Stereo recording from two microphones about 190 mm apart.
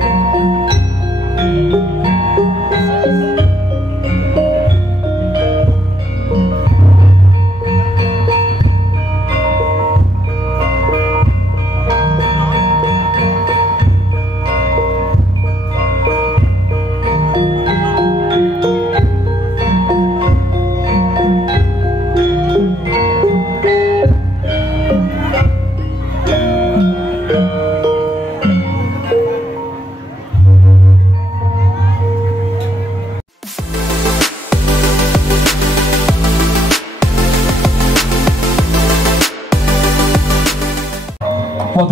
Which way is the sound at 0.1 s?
30° right (ahead or behind).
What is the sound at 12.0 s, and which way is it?
Music, 25° right (ahead or behind).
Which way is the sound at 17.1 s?
25° right (ahead or behind).